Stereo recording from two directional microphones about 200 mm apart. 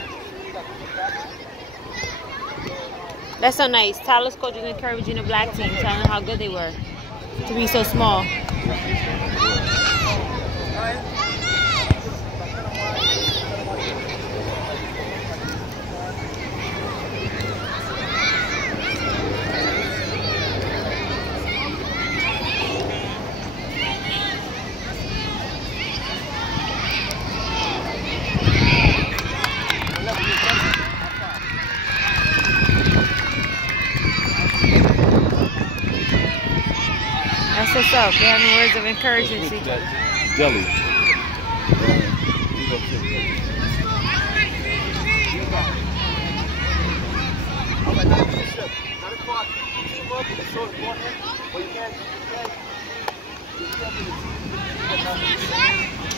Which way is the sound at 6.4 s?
20° left (ahead or behind).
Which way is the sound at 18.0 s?
55° left (ahead or behind).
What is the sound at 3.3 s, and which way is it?
A woman's voice, 20° left (ahead or behind).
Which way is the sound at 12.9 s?
35° left (ahead or behind).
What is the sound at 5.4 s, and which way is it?
Speech, centre (ahead or behind).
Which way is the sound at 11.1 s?
55° left (ahead or behind).